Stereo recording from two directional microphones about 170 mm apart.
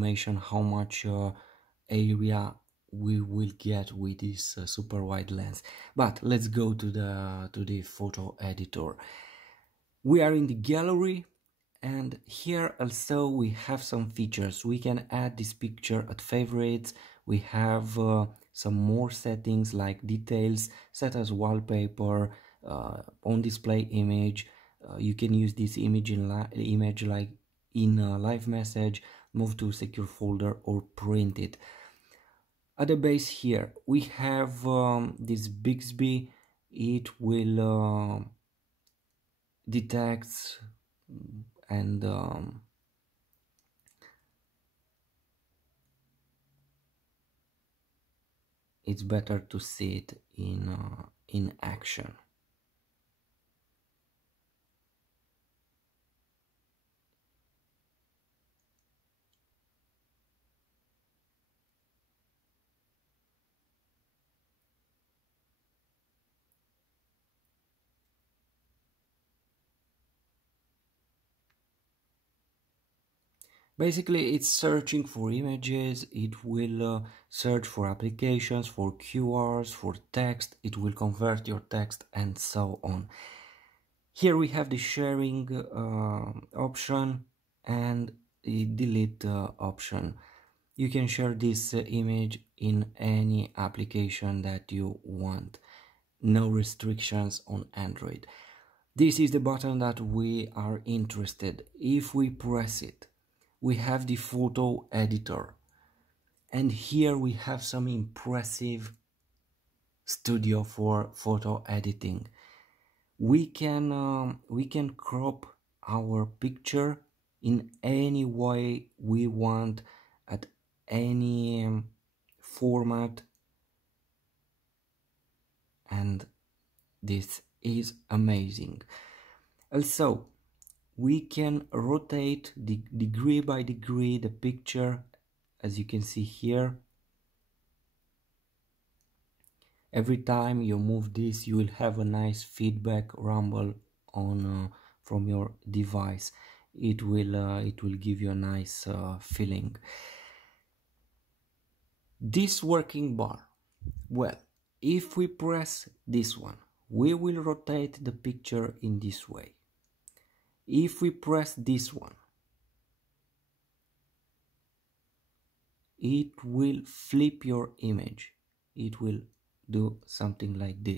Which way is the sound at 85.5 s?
35° right (ahead or behind).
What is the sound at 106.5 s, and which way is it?
Speech, 40° right (ahead or behind).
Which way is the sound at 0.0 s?
35° right (ahead or behind).